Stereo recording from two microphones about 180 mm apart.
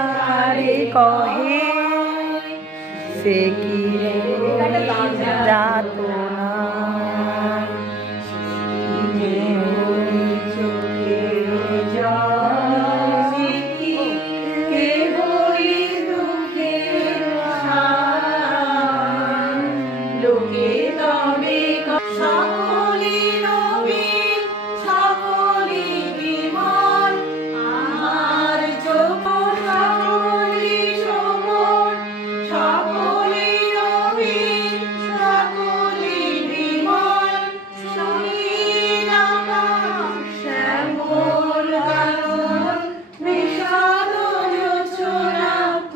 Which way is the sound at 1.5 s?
10° right (ahead or behind).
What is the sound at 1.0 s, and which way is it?
Music, 10° right (ahead or behind).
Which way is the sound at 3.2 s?
15° right (ahead or behind).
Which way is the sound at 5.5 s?
10° right (ahead or behind).